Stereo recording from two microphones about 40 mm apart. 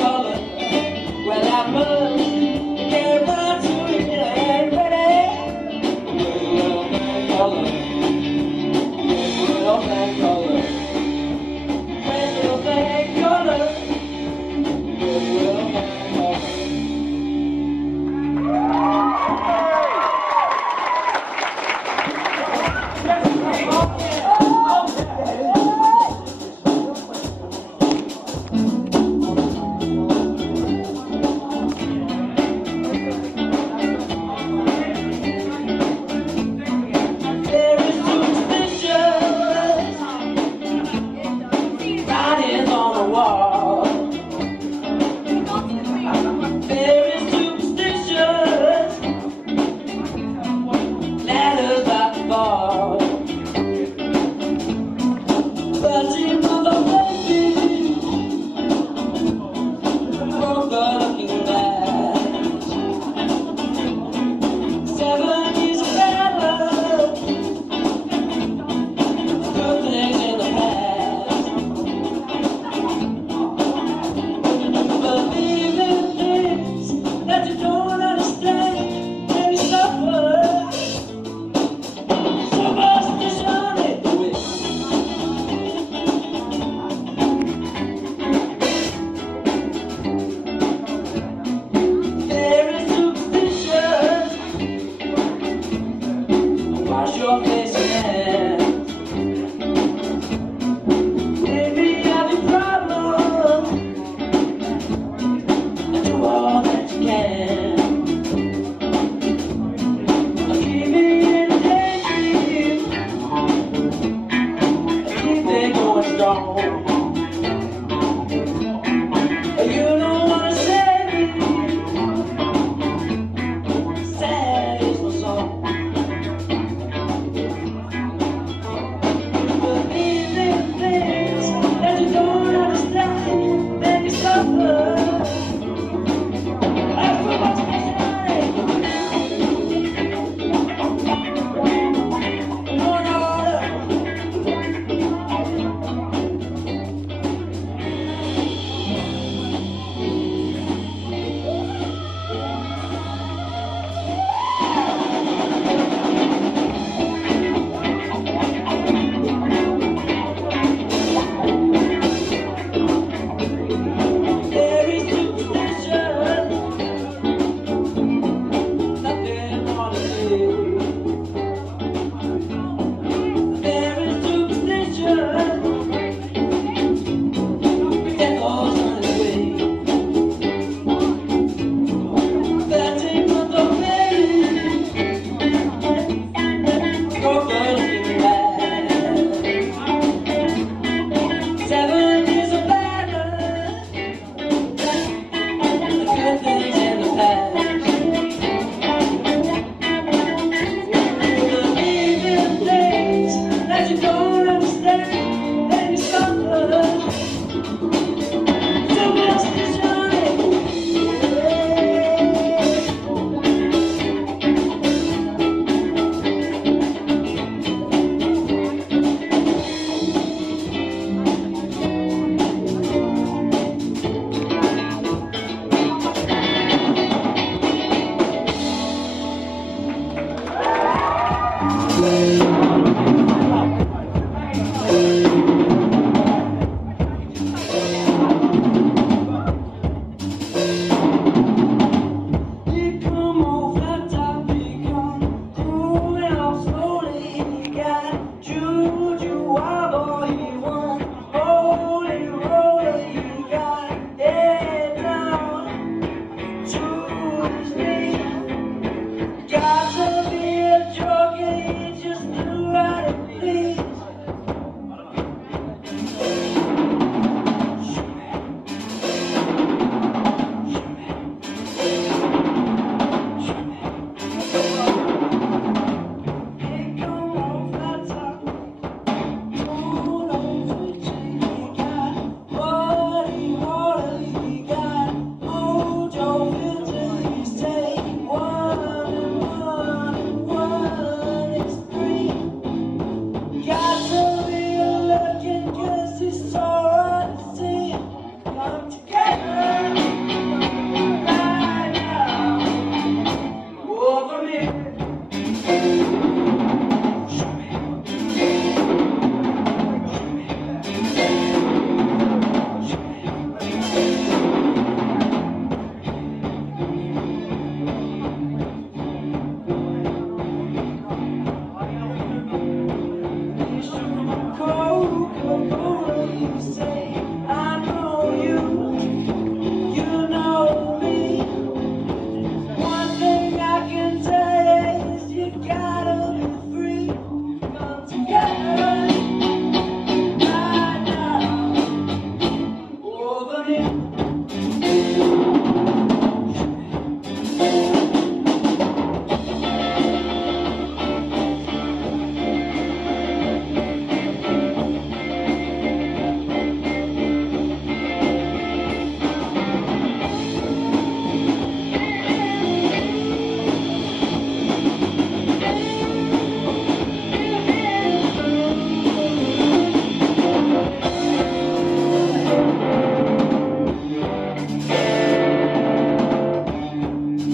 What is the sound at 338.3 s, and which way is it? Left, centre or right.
Music, left.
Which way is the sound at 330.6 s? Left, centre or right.
Left.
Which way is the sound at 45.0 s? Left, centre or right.
Left.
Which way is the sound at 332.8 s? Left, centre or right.
Left.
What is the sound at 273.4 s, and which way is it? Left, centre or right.
Music, left.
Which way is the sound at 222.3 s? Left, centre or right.
Centre.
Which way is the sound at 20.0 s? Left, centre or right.
Left.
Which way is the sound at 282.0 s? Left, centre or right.
Left.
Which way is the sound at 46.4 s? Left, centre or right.
Left.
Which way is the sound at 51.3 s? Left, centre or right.
Right.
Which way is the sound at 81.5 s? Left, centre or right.
Left.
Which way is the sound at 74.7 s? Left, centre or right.
Left.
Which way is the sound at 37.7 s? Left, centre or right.
Left.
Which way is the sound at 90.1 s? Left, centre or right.
Left.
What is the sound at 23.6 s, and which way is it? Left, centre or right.
Music, right.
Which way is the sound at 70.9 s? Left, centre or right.
Left.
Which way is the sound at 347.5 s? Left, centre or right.
Left.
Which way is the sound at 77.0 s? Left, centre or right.
Left.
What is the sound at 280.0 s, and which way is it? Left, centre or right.
Music, left.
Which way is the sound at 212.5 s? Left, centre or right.
Centre.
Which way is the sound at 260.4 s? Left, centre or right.
Right.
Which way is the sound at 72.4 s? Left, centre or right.
Left.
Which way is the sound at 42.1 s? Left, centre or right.
Left.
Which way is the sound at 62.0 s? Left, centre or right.
Left.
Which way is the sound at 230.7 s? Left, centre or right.
Right.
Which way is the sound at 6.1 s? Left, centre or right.
Centre.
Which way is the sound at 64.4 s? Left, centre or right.
Left.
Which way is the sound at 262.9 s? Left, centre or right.
Left.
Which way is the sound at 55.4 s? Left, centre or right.
Left.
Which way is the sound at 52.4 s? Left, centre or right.
Centre.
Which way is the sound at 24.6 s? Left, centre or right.
Left.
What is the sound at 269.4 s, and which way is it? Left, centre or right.
Percussion, left.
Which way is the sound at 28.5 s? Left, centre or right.
Left.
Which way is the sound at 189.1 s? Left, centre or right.
Centre.